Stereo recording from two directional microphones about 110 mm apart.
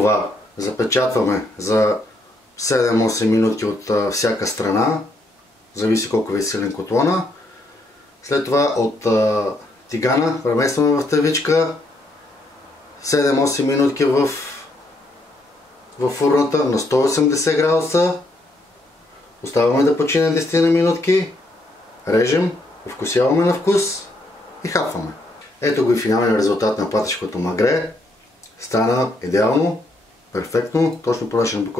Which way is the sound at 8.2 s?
30° left (ahead or behind).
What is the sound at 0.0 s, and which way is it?
Speech, 25° left (ahead or behind).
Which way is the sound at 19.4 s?
25° left (ahead or behind).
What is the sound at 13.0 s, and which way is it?
Speech, 30° left (ahead or behind).